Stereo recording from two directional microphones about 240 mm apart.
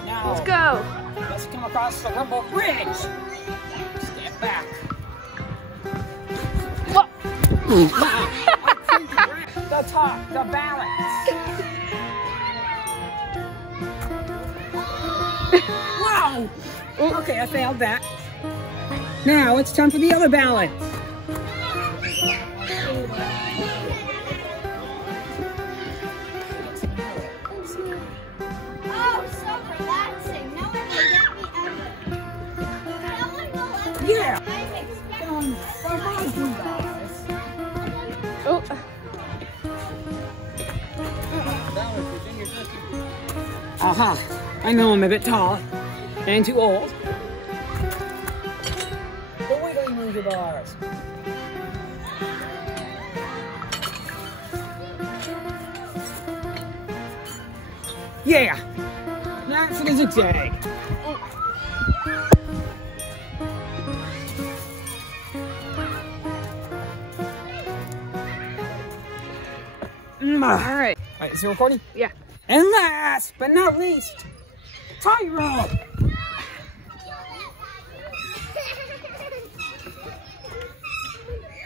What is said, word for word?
Now, let's go. Let's come across the Rumble Bridge. Stand back. Whoa. The top, the balance. Wow. Okay, I failed that. Now it's time for the other balance. Oh, so relaxing. No one will get me ever. No one will ever. Yeah. I'm expecting guys. Oh. Uh-huh. I know I'm a bit tall and too old. The wiggly monkey bars. Yeah! That's for the zigzag. Mm. Alright. Alright, is it recording? Yeah. And last but not least, Tyra!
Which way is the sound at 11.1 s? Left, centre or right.
Centre.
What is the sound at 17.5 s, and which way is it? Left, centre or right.
Speech, centre.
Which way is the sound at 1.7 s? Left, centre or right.
Centre.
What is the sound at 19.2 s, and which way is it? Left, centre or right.
Speech, left.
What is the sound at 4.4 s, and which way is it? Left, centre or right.
Speech, centre.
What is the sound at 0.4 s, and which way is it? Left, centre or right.
Speech, centre.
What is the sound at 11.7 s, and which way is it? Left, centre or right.
Music, left.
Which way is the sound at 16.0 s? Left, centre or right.
Centre.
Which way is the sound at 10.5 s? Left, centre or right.
Centre.